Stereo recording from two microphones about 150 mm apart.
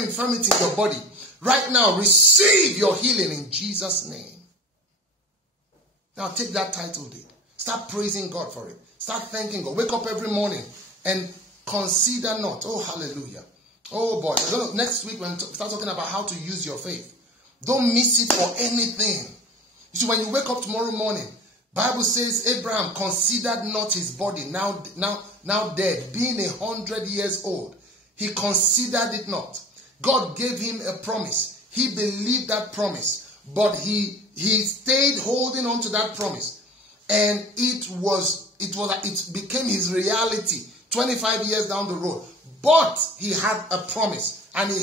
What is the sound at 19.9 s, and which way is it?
Speech, 20° right (ahead or behind).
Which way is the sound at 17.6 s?
20° right (ahead or behind).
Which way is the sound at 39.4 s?
10° right (ahead or behind).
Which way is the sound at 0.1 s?
5° right (ahead or behind).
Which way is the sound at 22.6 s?
5° right (ahead or behind).